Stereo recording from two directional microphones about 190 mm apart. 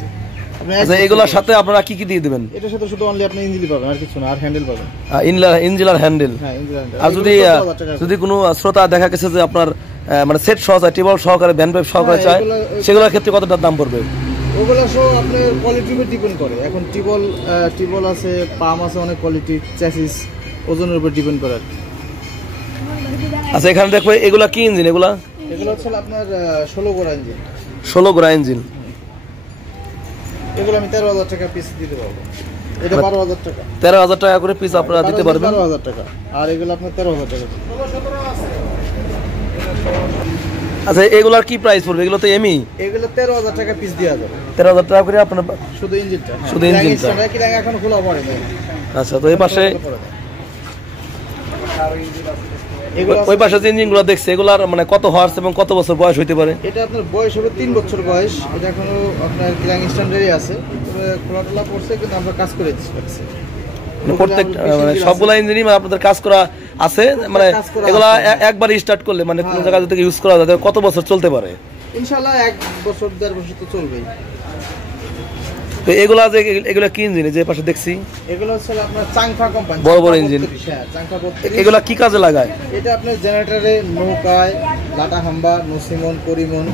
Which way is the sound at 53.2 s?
5° right (ahead or behind).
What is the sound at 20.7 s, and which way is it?
Speech, 40° left (ahead or behind).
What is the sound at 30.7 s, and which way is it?
Speech, 35° left (ahead or behind).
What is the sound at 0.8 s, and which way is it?
Speech, 5° right (ahead or behind).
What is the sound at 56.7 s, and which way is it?
Speech, 40° left (ahead or behind).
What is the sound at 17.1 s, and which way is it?
Speech, 25° left (ahead or behind).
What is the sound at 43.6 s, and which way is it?
Speech, 40° left (ahead or behind).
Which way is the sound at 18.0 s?
45° left (ahead or behind).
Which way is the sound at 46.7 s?
35° left (ahead or behind).